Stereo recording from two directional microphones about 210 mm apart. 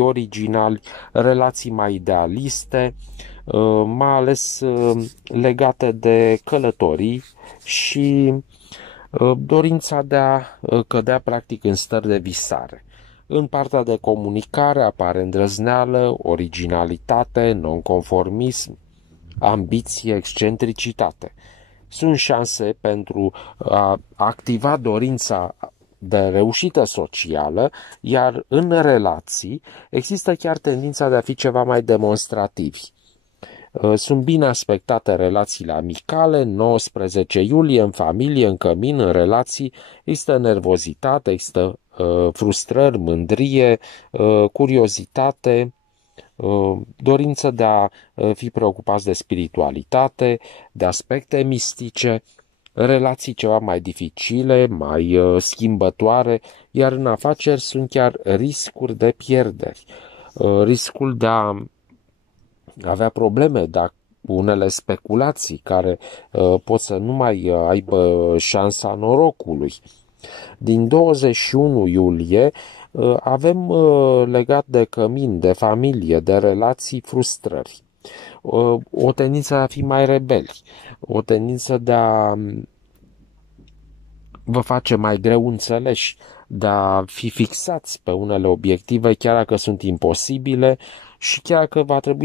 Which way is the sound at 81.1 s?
20° left (ahead or behind).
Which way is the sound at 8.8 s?
20° left (ahead or behind).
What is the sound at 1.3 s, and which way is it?
Speech, 35° left (ahead or behind).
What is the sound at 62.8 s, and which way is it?
Speech, 25° left (ahead or behind).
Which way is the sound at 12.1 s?
40° left (ahead or behind).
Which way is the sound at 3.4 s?
25° left (ahead or behind).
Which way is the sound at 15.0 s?
40° left (ahead or behind).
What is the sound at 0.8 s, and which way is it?
Speech, 15° left (ahead or behind).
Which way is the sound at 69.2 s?
20° left (ahead or behind).